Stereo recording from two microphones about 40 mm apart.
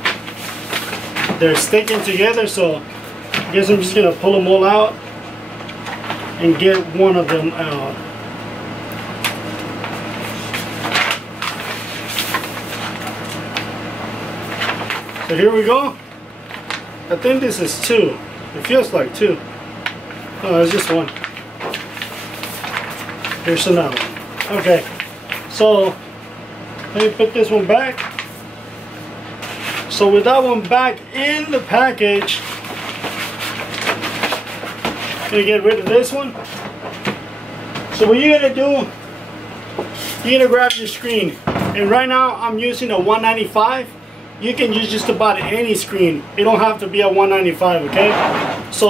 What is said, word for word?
they're sticking together, so I guess I'm just gonna pull them all out and get one of them out. So here we go. I think this is two. It feels like two. Oh, it's just one. Here's another one. Okay, so let me put this one back. So with that one back in the package, I'm gonna get rid of this one. So what you're gonna do, you're gonna grab your screen, and right now I'm using a one ninety-five. You can use just about any screen. It don't have to be a one ninety-five, okay? So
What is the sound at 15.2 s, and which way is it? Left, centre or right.
Speech, centre.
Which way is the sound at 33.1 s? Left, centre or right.
Centre.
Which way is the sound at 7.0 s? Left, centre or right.
Centre.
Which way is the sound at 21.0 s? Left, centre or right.
Centre.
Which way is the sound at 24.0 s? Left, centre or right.
Centre.